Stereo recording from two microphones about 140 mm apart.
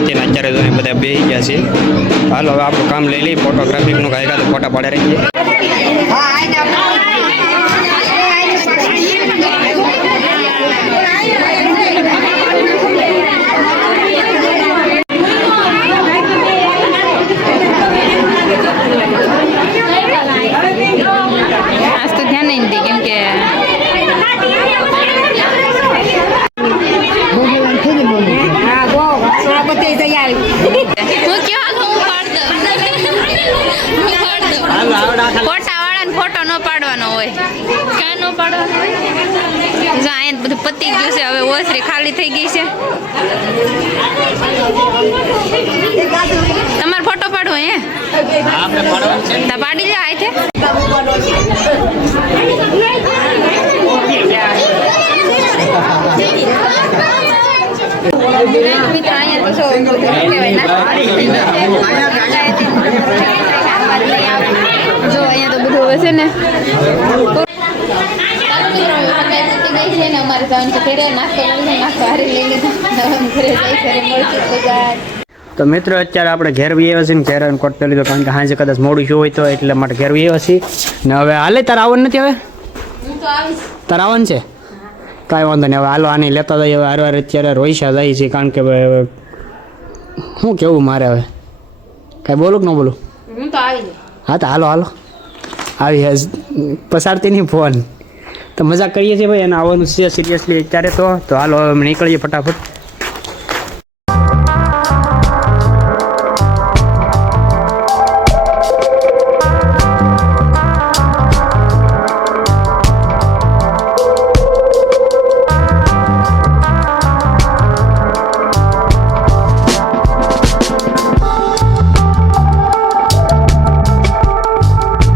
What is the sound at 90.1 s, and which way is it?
Speech, 30° right (ahead or behind).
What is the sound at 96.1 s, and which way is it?
Speech, 40° right (ahead or behind).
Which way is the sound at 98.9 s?
40° right (ahead or behind).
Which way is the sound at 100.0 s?
25° left (ahead or behind).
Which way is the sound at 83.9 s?
40° right (ahead or behind).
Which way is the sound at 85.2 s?
25° right (ahead or behind).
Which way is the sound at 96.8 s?
20° right (ahead or behind).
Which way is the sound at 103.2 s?
25° left (ahead or behind).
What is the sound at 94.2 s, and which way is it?
Speech, 25° right (ahead or behind).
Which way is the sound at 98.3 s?
20° right (ahead or behind).